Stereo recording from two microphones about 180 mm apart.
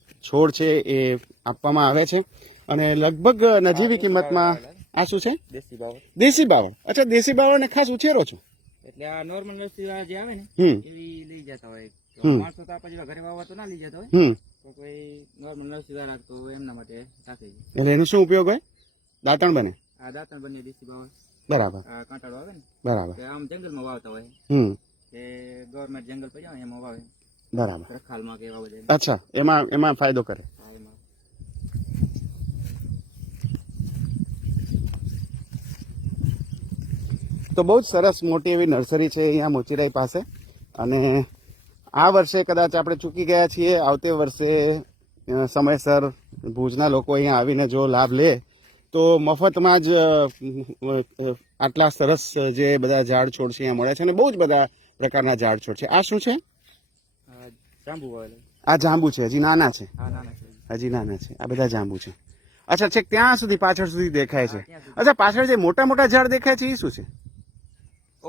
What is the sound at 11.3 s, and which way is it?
Speech, 15° right (ahead or behind).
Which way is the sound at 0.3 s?
30° right (ahead or behind).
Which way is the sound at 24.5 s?
35° right (ahead or behind).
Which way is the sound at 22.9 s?
35° right (ahead or behind).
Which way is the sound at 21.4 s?
35° right (ahead or behind).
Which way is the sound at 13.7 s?
15° right (ahead or behind).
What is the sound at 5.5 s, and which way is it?
Speech, 20° right (ahead or behind).